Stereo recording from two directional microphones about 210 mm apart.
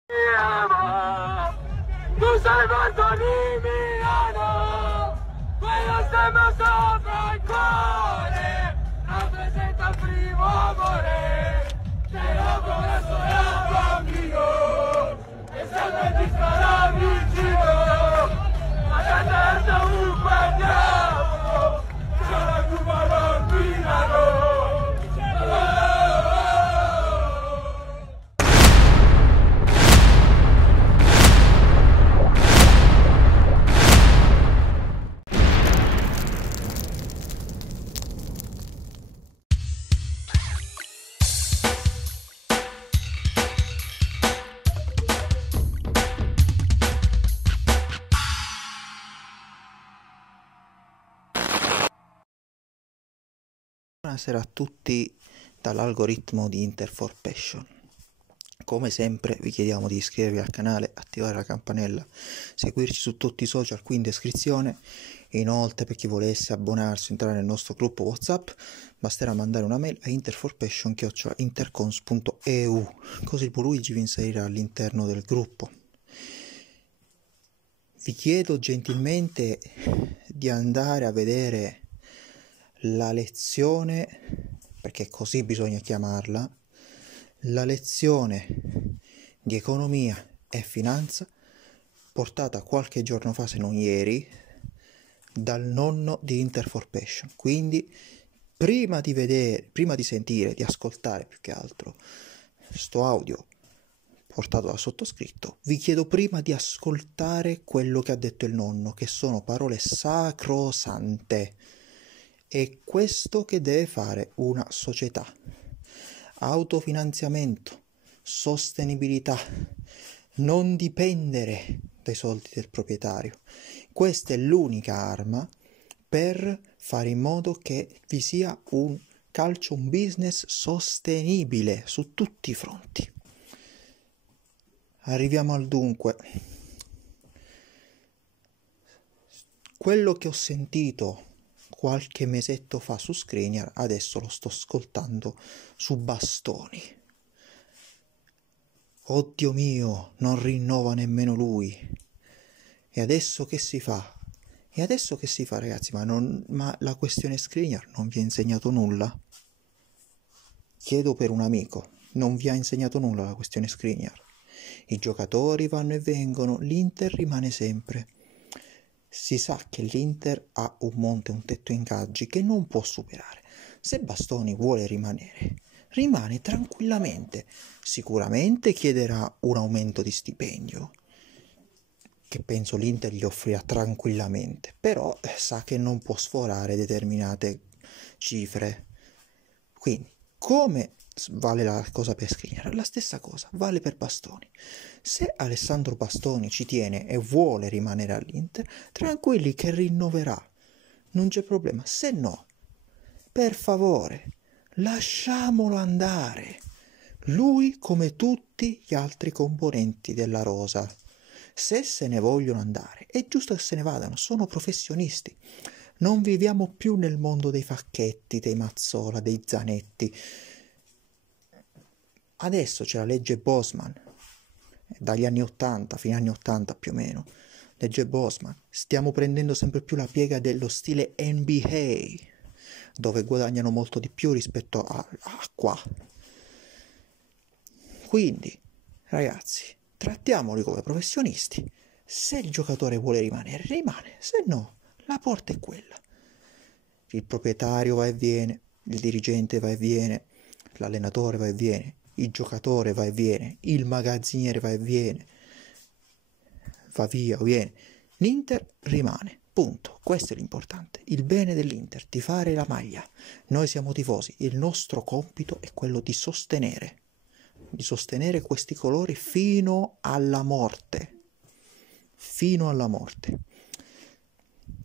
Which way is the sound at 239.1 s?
35° right (ahead or behind).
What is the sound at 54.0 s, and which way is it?
Speech, 40° right (ahead or behind).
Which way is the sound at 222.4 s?
35° right (ahead or behind).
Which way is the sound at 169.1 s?
30° right (ahead or behind).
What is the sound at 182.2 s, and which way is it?
Speech, 40° right (ahead or behind).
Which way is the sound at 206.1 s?
35° right (ahead or behind).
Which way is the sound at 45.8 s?
Centre (ahead or behind).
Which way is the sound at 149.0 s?
35° right (ahead or behind).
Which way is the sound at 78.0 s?
40° right (ahead or behind).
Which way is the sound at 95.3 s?
35° right (ahead or behind).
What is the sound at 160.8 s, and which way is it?
Speech, 15° right (ahead or behind).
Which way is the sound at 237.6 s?
35° right (ahead or behind).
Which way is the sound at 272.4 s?
35° right (ahead or behind).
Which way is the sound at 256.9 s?
35° right (ahead or behind).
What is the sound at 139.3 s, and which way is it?
Speech, 40° right (ahead or behind).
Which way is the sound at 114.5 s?
40° right (ahead or behind).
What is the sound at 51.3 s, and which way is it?
Gunshot, 10° right (ahead or behind).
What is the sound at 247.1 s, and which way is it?
Speech, 35° right (ahead or behind).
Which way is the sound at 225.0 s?
35° right (ahead or behind).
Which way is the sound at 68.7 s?
40° right (ahead or behind).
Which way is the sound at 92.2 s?
35° right (ahead or behind).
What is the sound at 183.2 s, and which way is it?
Speech, 35° right (ahead or behind).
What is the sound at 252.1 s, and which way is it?
Speech, 35° right (ahead or behind).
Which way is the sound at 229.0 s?
40° right (ahead or behind).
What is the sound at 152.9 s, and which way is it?
Speech, 35° right (ahead or behind).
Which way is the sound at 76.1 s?
40° right (ahead or behind).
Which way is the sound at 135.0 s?
35° right (ahead or behind).